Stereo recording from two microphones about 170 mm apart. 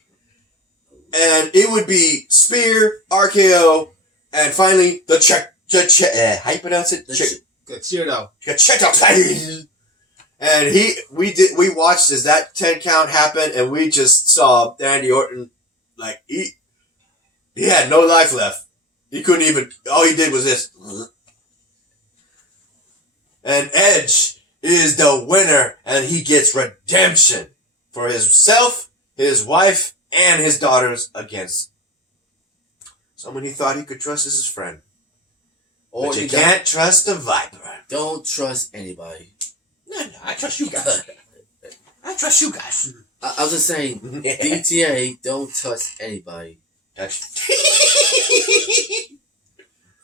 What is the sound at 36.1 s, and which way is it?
Speech, 25° left (ahead or behind).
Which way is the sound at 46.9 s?
25° left (ahead or behind).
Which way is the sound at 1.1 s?
25° left (ahead or behind).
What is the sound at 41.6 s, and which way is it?
Oink, 20° left (ahead or behind).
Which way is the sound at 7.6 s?
20° right (ahead or behind).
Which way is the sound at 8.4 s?
25° left (ahead or behind).